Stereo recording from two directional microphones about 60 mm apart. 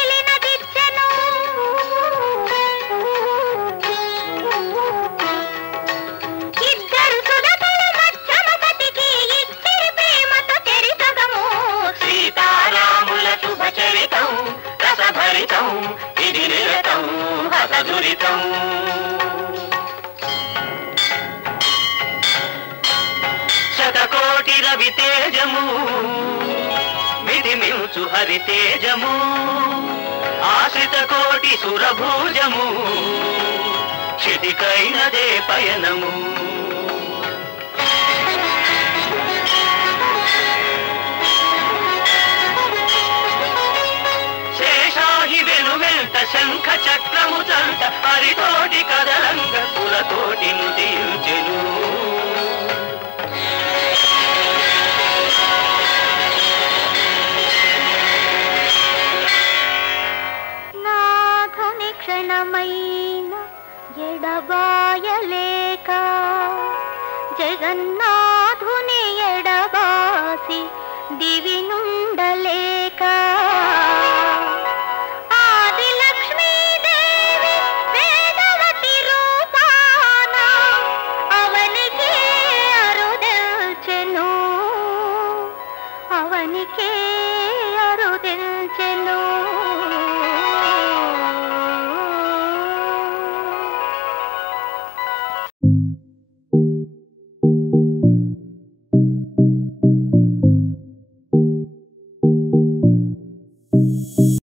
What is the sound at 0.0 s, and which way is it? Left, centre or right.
Music of bollywood, left.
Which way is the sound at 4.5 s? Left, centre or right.
Left.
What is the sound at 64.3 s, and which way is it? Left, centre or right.
Music, left.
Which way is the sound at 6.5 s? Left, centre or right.
Left.